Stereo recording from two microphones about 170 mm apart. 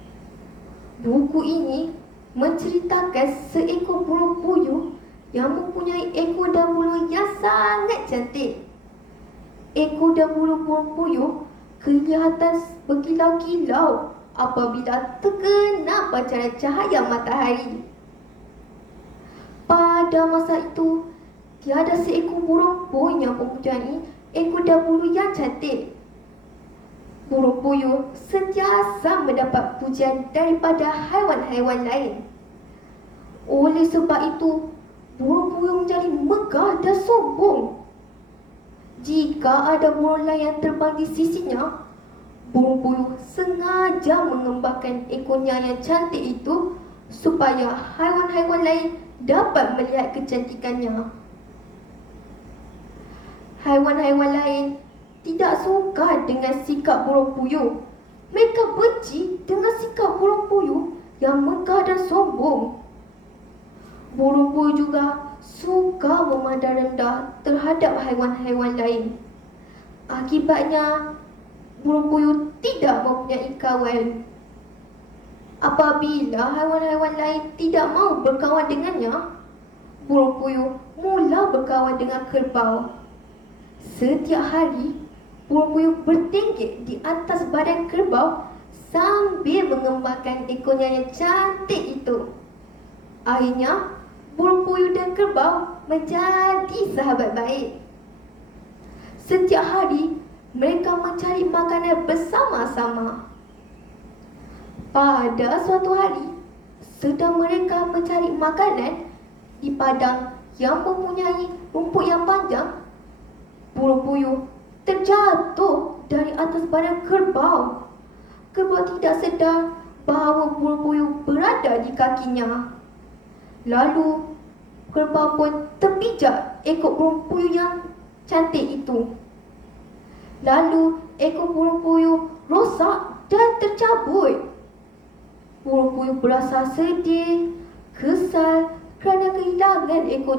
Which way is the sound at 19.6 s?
55° left (ahead or behind).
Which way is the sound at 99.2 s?
55° left (ahead or behind).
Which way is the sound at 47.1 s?
55° left (ahead or behind).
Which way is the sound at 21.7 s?
55° left (ahead or behind).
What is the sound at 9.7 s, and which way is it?
A woman's voice, 55° left (ahead or behind).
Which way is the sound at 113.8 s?
55° left (ahead or behind).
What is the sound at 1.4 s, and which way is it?
A woman's voice, 55° left (ahead or behind).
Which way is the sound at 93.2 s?
55° left (ahead or behind).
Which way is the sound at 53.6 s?
55° left (ahead or behind).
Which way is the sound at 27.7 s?
55° left (ahead or behind).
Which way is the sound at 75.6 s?
55° left (ahead or behind).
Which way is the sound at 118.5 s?
55° left (ahead or behind).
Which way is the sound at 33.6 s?
55° left (ahead or behind).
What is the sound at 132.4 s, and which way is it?
A woman's voice, 55° left (ahead or behind).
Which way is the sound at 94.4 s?
55° left (ahead or behind).